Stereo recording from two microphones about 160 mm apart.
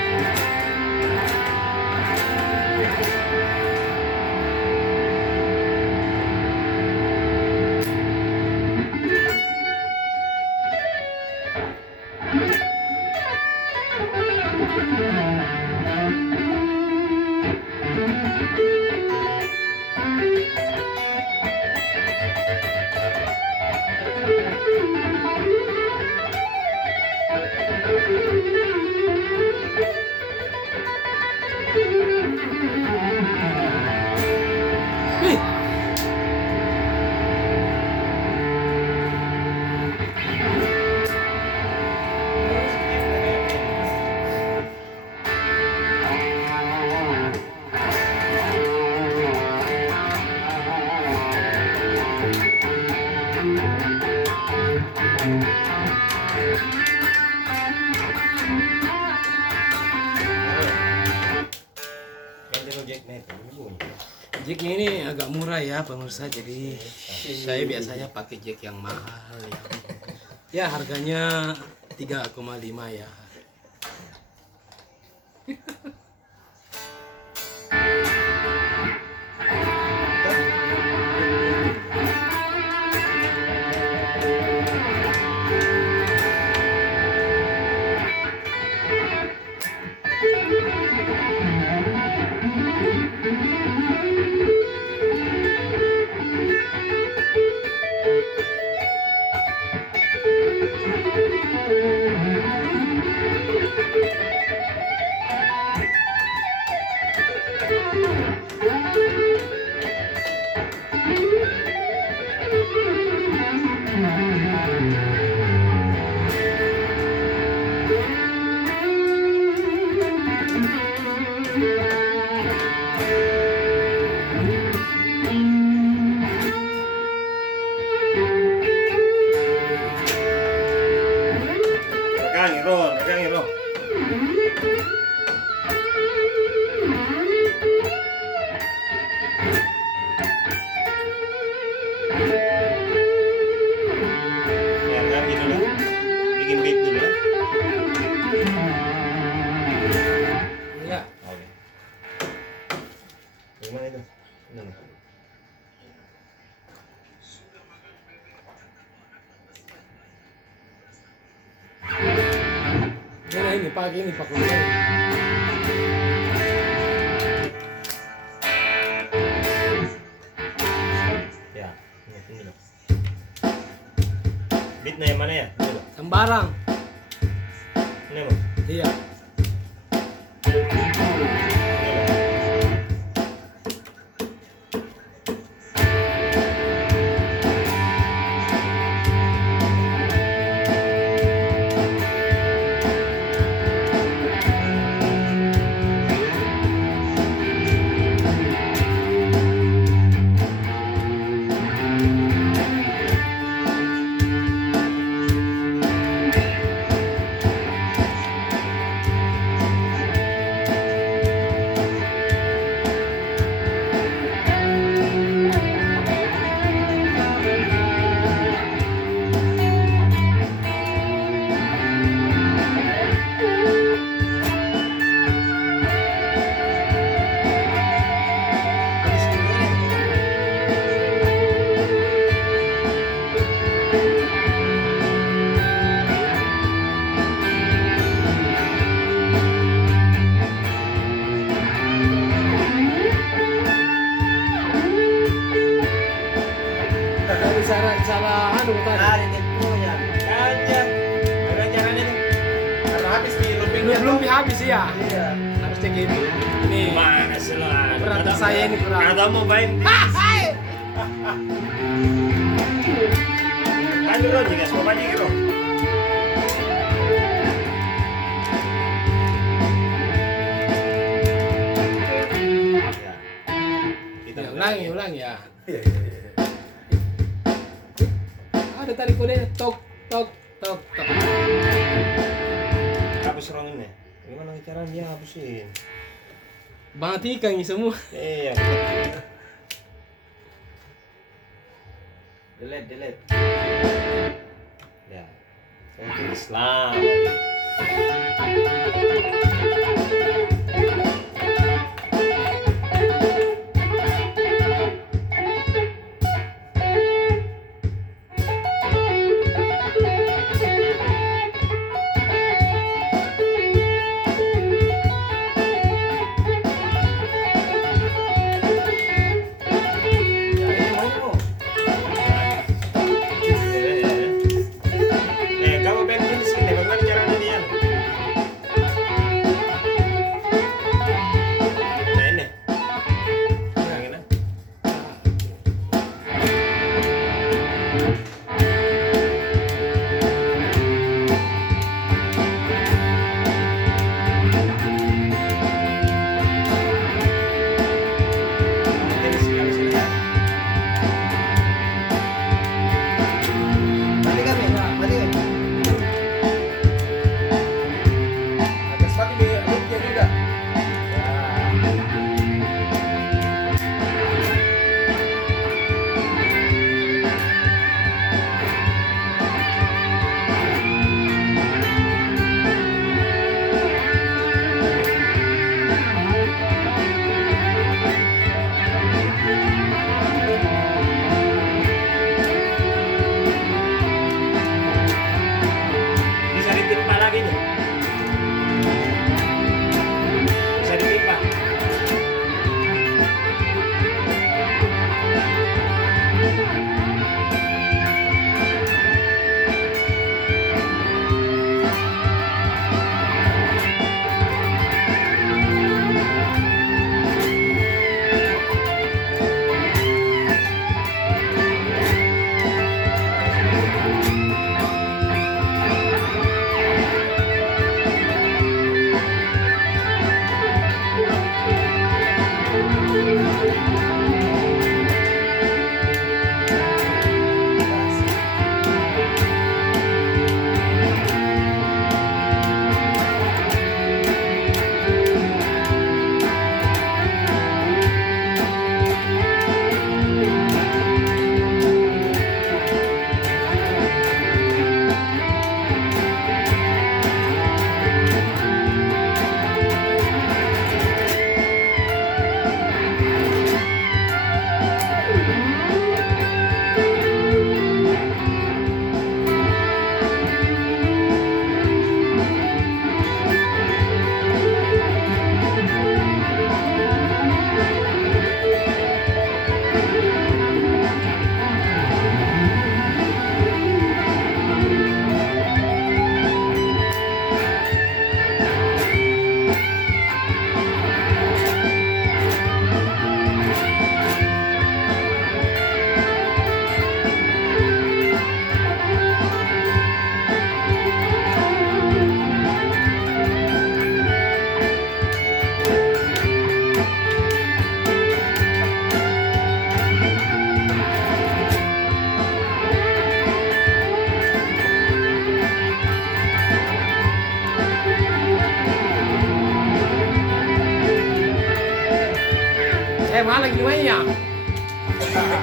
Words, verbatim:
Jack ini agak murah ya pemirsa, jadi saya biasanya pakai jack yang mahal ya. Ya harganya tiga koma lima ya. Ini pagi ini Pak Kuliah. Ya, ini loh. Beatnya yang mana ya? Sembarang. Ini loh. Iya. Cara anu tadi punya aja dengan caranya nih karena habis di looping ya, belum habis ya iya harus cek ini ini mana sih lo berarti saya ini kurang ada mau main aduh lo juga semua banyak gitu ya kita ulangi ulang ya Iya, iya, iya. Ada tali kode tok tok tok tok. Hapus orang ini. Gimana caranya dia hapusin? Matikan ini semua. Iya. Delete, delete. Ya. Islam. Eh, mana gimana ya?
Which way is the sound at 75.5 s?
10° right (ahead or behind).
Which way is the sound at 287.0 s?
5° right (ahead or behind).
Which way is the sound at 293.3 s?
30° right (ahead or behind).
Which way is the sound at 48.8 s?
30° right (ahead or behind).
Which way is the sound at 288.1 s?
45° right (ahead or behind).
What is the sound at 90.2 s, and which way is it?
Music, 30° right (ahead or behind).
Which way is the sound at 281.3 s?
30° right (ahead or behind).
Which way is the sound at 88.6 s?
30° right (ahead or behind).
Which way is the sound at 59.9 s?
30° right (ahead or behind).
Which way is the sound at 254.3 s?
5° right (ahead or behind).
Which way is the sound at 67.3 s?
5° right (ahead or behind).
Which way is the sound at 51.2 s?
25° right (ahead or behind).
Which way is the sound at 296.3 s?
50° right (ahead or behind).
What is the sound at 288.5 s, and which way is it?
Speech, 25° right (ahead or behind).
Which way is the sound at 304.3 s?
30° right (ahead or behind).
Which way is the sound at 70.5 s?
Centre (ahead or behind).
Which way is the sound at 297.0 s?
30° right (ahead or behind).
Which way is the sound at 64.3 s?
5° right (ahead or behind).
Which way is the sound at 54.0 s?
25° right (ahead or behind).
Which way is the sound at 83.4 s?
30° right (ahead or behind).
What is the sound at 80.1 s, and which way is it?
Music, 30° right (ahead or behind).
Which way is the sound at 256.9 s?
55° right (ahead or behind).